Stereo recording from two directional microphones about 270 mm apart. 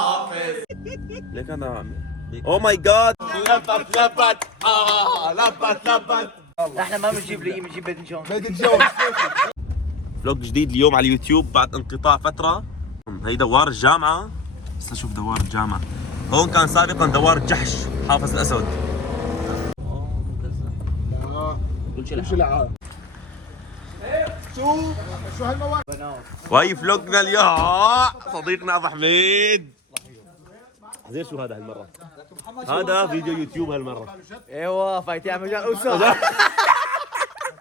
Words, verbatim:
Leka na kami. Oh my God! Lapat, lapat! Ah, lapat, lapat! احنا ما بنجيب لي بنجيب بيدن جونز. بيدن جونز. فلوج جديد اليوم على اليوتيوب بعد انقطاع فترة. هي دوار الجامعة. بس نشوف دوار الجامعة. هون كان سابقا دوار الجحش حافظ الأسد. امشي لعاب. شو شو هالمواد؟ وهي فلوجنا اليوم صديقنا ابو حميد. زين شو هذا هالمرة؟ هذا فيديو يوتيوب هالمرة. ايوه فايتين على مجال اوسع.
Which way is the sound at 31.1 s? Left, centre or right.
Centre.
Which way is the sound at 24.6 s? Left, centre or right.
Centre.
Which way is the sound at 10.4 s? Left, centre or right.
Centre.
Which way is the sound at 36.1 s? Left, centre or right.
Centre.